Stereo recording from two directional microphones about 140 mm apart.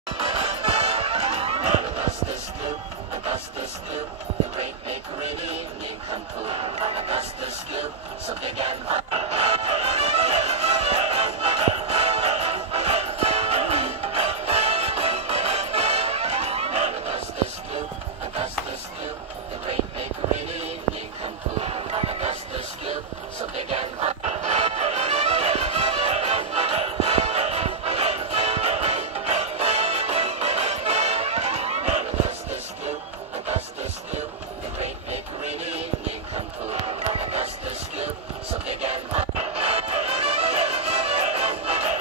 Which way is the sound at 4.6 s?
45° right (ahead or behind).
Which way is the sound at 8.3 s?
40° right (ahead or behind).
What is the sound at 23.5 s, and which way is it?
Music, 50° right (ahead or behind).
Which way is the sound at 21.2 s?
40° right (ahead or behind).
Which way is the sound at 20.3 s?
50° right (ahead or behind).